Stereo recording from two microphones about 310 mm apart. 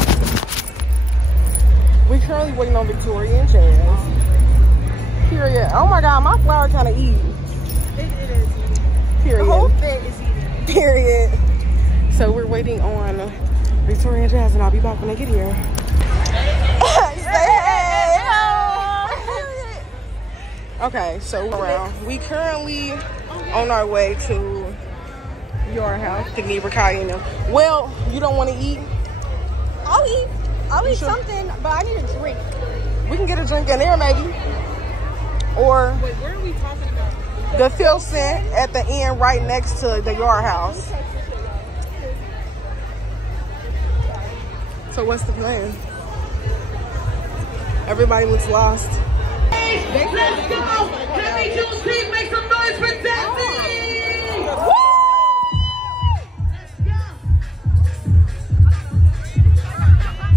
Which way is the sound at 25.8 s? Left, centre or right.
Centre.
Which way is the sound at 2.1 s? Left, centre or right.
Centre.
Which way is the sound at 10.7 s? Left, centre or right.
Centre.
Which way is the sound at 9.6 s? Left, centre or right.
Centre.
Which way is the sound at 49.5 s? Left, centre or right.
Centre.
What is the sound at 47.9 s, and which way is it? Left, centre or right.
Speech, centre.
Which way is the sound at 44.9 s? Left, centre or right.
Centre.